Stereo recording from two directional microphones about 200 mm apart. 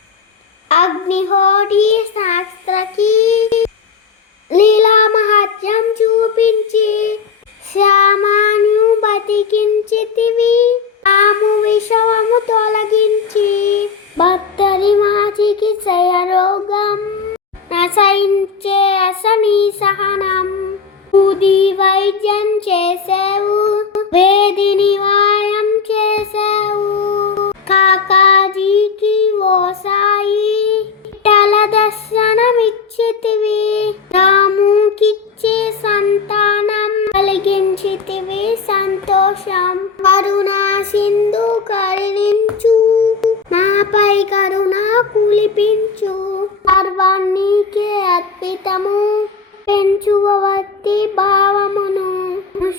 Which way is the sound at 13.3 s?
35° left (ahead or behind).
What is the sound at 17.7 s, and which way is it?
Child singing, 30° left (ahead or behind).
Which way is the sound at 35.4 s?
30° left (ahead or behind).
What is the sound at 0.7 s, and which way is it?
Child singing, 30° left (ahead or behind).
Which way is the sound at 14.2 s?
25° left (ahead or behind).